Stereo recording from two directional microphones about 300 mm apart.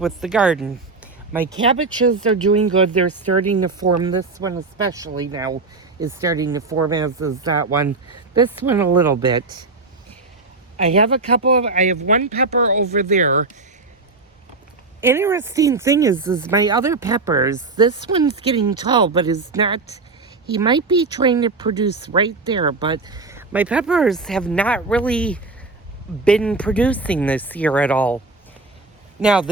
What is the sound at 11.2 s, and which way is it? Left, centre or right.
Speech, right.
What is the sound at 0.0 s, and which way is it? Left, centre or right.
Speech, centre.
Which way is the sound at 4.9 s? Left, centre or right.
Centre.